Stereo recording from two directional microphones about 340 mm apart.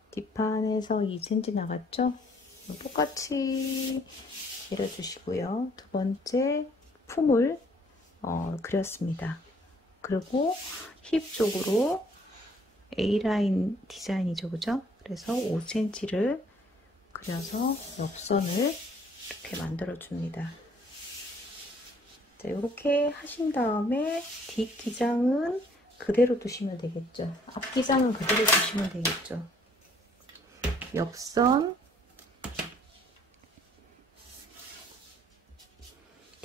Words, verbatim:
뒷판에서 이 센티미터 나갔죠? 똑같이 내려주시고요. 두 번째 품을 어, 그렸습니다. 그리고 힙 쪽으로 A라인 디자인이죠, 그죠? 그래서 오 센티미터를 그려서 옆선을 이렇게 만들어 줍니다. 자, 이렇게 하신 다음에 뒷기장은 그대로 두시면 되겠죠. 앞기장은 그대로 두시면 되겠죠. 옆선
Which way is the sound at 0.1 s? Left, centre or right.
Centre.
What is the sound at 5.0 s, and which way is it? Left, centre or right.
A woman's voice, centre.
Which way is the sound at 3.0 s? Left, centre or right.
Centre.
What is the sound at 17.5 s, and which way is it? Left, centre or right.
Speech, left.